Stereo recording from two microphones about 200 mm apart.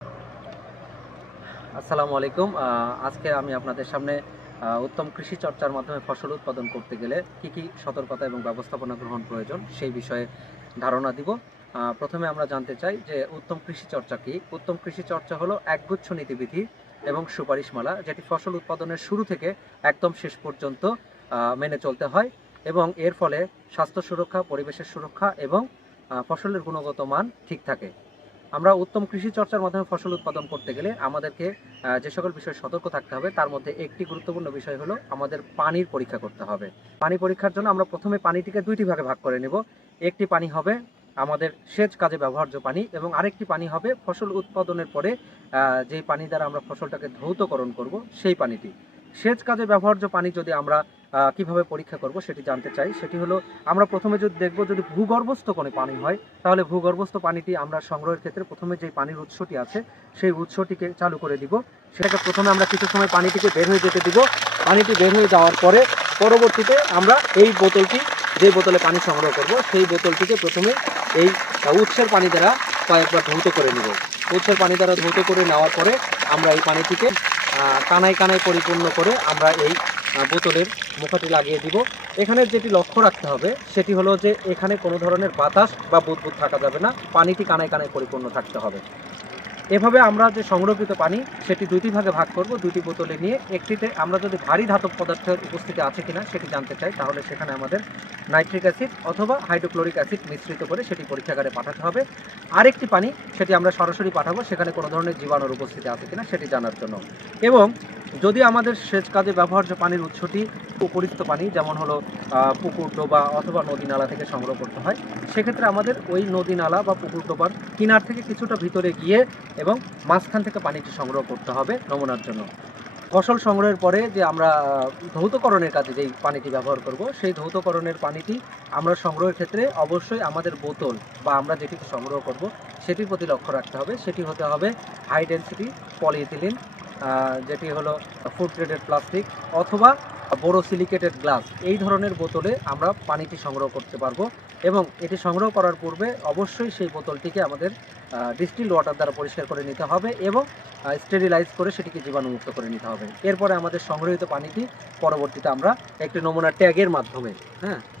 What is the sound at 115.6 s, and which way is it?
Speech, 10° right (ahead or behind).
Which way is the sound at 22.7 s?
5° right (ahead or behind).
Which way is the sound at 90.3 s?
10° right (ahead or behind).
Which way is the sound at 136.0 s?
10° right (ahead or behind).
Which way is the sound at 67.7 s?
15° left (ahead or behind).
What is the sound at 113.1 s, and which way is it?
Speech, 10° right (ahead or behind).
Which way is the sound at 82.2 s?
20° right (ahead or behind).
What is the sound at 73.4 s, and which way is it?
Speech, 10° left (ahead or behind).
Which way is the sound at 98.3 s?
10° right (ahead or behind).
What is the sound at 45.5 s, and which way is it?
Speech, 10° right (ahead or behind).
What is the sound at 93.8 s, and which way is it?
Speech, 15° right (ahead or behind).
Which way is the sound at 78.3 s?
10° left (ahead or behind).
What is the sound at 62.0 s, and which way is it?
Speech, 20° left (ahead or behind).